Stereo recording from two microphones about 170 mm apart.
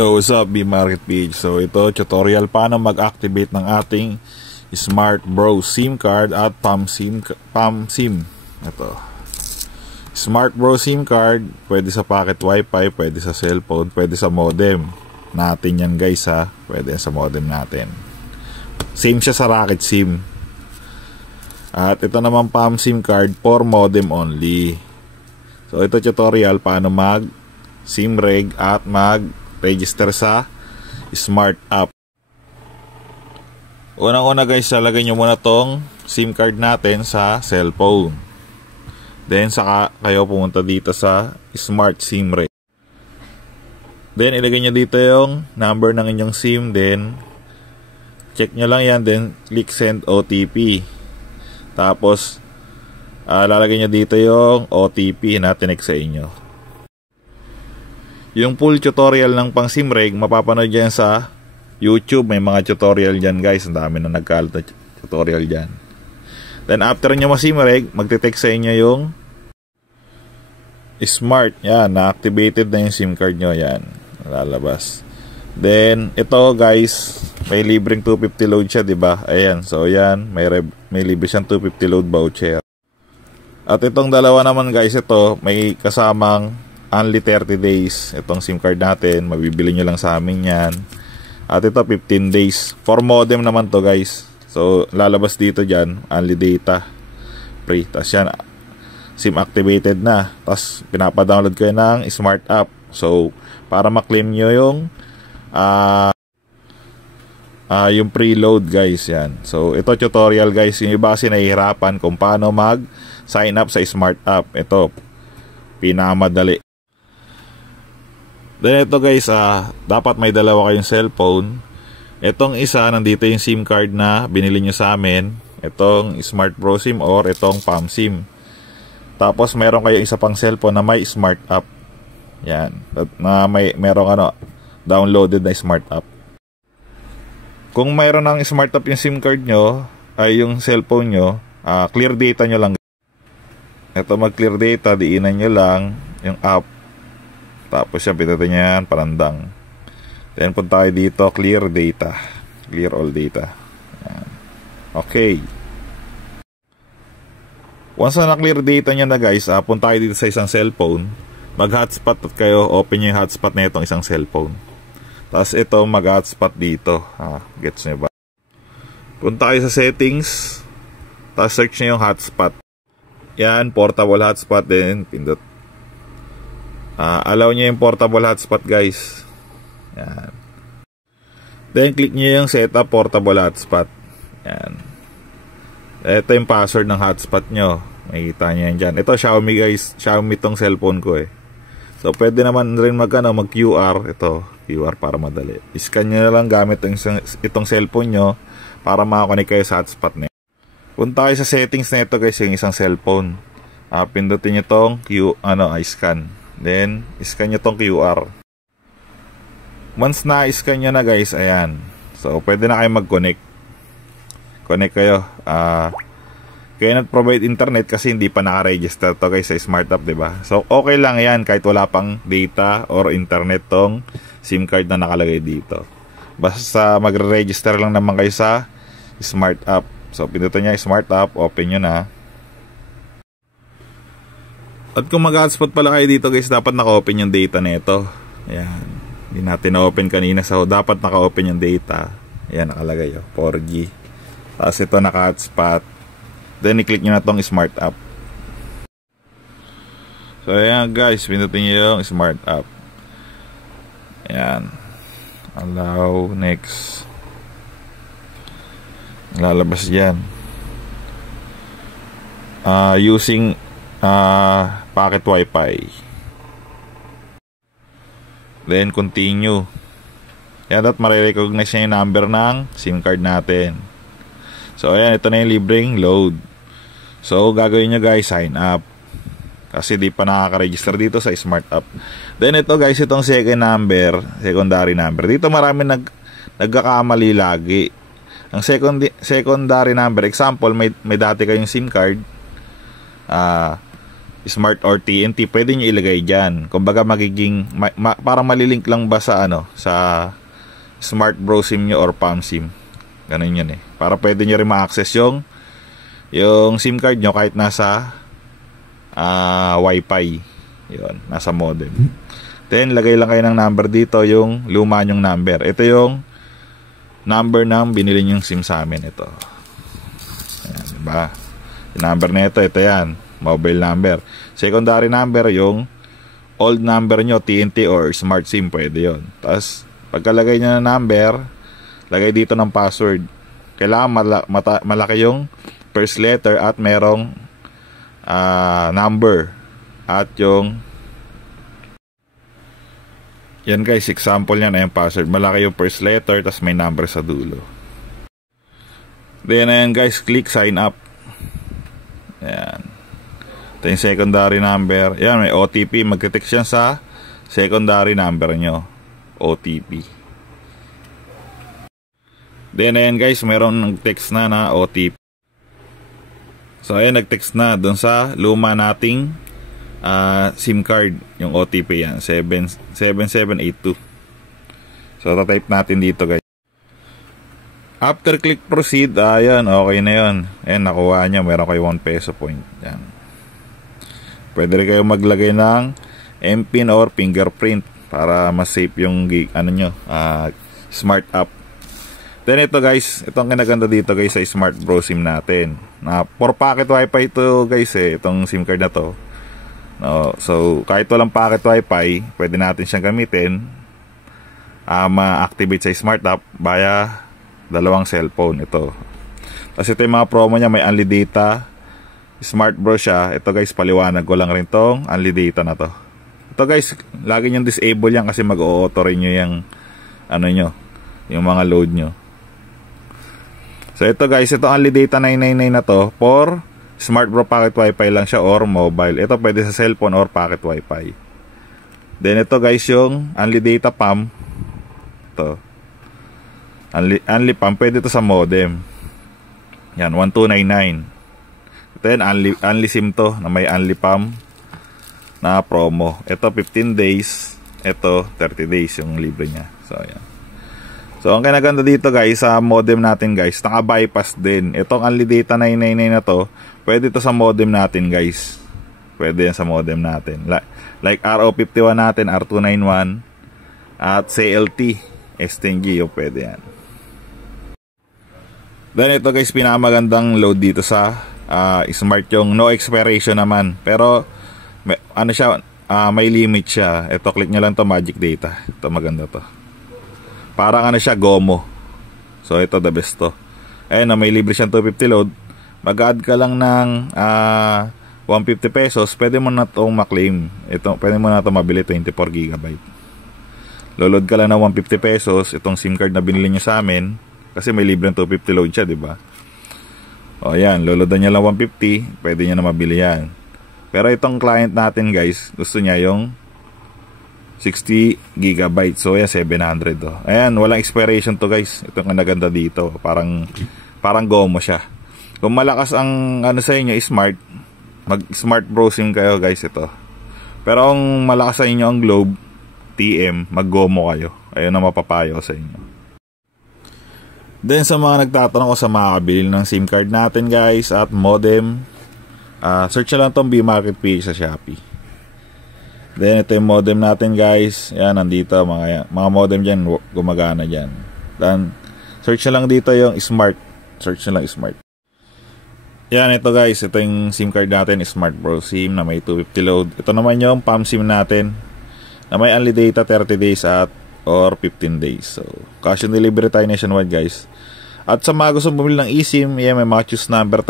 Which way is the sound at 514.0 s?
20° left (ahead or behind).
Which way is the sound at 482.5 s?
25° left (ahead or behind).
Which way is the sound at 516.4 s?
25° left (ahead or behind).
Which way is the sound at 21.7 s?
35° left (ahead or behind).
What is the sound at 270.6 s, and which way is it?
Speech, 30° left (ahead or behind).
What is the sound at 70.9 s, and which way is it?
Speech, 30° left (ahead or behind).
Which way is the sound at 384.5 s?
30° left (ahead or behind).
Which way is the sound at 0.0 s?
45° left (ahead or behind).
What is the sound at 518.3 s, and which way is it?
Speech, 25° left (ahead or behind).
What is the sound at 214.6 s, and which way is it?
Speech, 20° left (ahead or behind).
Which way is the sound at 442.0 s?
20° left (ahead or behind).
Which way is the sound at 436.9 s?
20° left (ahead or behind).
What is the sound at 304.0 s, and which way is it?
Speech, 25° left (ahead or behind).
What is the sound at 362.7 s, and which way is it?
Speech, 35° left (ahead or behind).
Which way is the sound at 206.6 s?
25° left (ahead or behind).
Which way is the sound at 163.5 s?
35° left (ahead or behind).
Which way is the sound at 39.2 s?
35° left (ahead or behind).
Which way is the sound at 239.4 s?
30° left (ahead or behind).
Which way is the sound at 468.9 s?
30° left (ahead or behind).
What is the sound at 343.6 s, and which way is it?
Speech, 30° left (ahead or behind).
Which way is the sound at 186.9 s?
30° left (ahead or behind).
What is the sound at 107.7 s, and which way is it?
Speech, 30° left (ahead or behind).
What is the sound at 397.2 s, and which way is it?
Speech, 25° left (ahead or behind).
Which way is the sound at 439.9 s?
25° left (ahead or behind).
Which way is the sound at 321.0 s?
20° left (ahead or behind).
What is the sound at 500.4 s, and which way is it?
Speech, 25° left (ahead or behind).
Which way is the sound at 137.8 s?
25° left (ahead or behind).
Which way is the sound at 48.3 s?
35° left (ahead or behind).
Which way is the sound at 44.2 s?
35° left (ahead or behind).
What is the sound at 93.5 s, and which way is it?
Speech, 25° left (ahead or behind).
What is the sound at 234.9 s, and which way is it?
Speech, 30° left (ahead or behind).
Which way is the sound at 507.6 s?
25° left (ahead or behind).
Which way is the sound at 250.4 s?
30° left (ahead or behind).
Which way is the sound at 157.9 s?
25° left (ahead or behind).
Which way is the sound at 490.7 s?
25° left (ahead or behind).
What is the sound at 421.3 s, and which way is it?
Speech, 25° left (ahead or behind).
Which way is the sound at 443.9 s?
20° left (ahead or behind).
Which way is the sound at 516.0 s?
10° left (ahead or behind).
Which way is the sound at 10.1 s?
35° left (ahead or behind).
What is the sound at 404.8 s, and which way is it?
Speech, 20° left (ahead or behind).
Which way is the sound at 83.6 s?
30° left (ahead or behind).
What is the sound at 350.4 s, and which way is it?
Speech, 30° left (ahead or behind).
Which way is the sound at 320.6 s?
25° left (ahead or behind).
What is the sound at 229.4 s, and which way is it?
Speech, 25° left (ahead or behind).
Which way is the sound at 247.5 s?
30° left (ahead or behind).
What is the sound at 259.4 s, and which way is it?
Speech, 35° left (ahead or behind).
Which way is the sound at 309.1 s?
25° left (ahead or behind).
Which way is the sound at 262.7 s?
30° left (ahead or behind).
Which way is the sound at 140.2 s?
25° left (ahead or behind).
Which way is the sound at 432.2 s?
20° left (ahead or behind).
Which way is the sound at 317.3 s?
25° left (ahead or behind).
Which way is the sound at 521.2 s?
25° left (ahead or behind).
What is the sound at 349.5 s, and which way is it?
Speech, 30° left (ahead or behind).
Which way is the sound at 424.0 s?
25° left (ahead or behind).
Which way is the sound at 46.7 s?
35° left (ahead or behind).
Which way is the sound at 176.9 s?
25° left (ahead or behind).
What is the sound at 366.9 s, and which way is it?
Speech, 35° left (ahead or behind).